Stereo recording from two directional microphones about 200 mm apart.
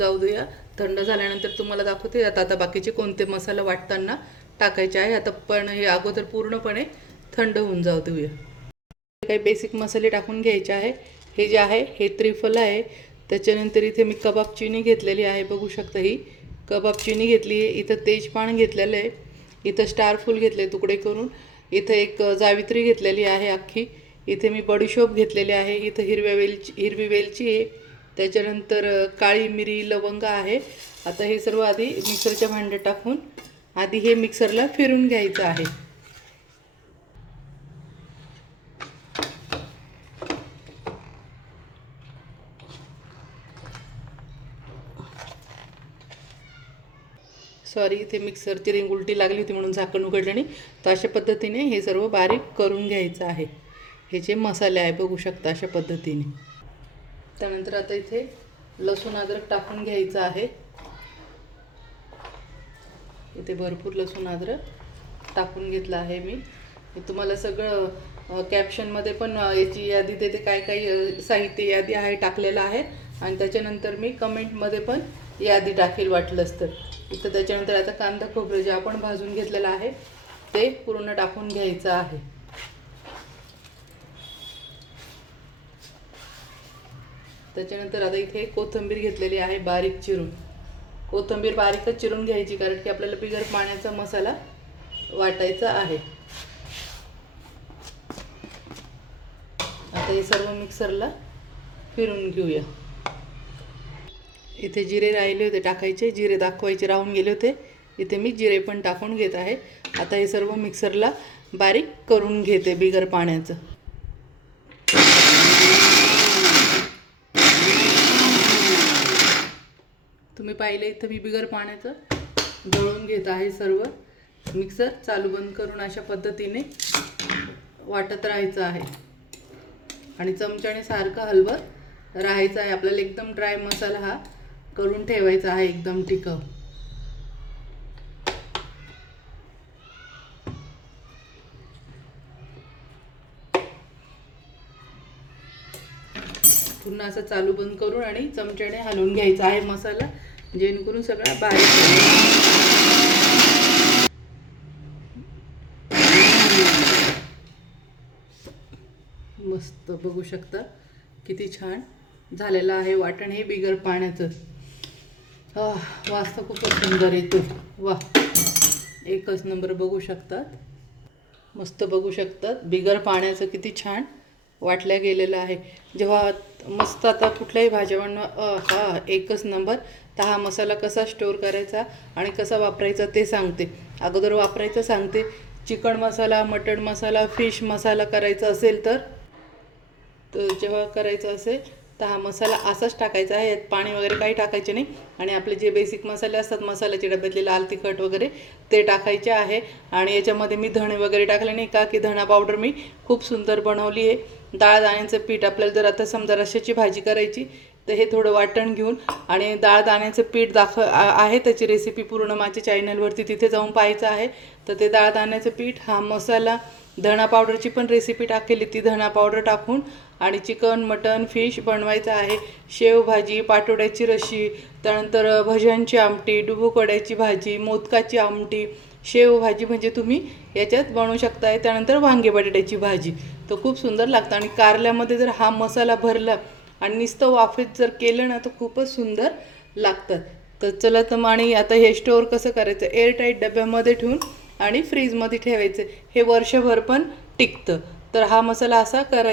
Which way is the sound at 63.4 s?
40° right (ahead or behind).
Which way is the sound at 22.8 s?
35° right (ahead or behind).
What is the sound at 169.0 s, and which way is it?
Speech, 50° left (ahead or behind).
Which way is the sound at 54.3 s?
35° right (ahead or behind).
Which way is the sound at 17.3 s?
40° right (ahead or behind).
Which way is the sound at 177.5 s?
40° right (ahead or behind).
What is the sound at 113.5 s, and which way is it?
Speech, 35° right (ahead or behind).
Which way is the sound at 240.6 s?
35° right (ahead or behind).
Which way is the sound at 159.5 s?
55° left (ahead or behind).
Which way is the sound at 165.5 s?
45° left (ahead or behind).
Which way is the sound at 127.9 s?
50° left (ahead or behind).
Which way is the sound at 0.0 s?
50° right (ahead or behind).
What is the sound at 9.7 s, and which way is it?
A woman's voice, 35° right (ahead or behind).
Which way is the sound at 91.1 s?
30° right (ahead or behind).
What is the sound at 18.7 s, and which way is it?
A woman's voice, 40° right (ahead or behind).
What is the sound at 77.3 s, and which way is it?
Speech, 35° right (ahead or behind).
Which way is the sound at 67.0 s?
40° right (ahead or behind).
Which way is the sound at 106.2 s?
40° right (ahead or behind).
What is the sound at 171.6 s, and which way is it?
Speech, 40° right (ahead or behind).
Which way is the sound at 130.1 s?
45° left (ahead or behind).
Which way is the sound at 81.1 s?
35° right (ahead or behind).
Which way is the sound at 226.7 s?
35° right (ahead or behind).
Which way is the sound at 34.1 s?
35° right (ahead or behind).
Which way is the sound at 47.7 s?
40° right (ahead or behind).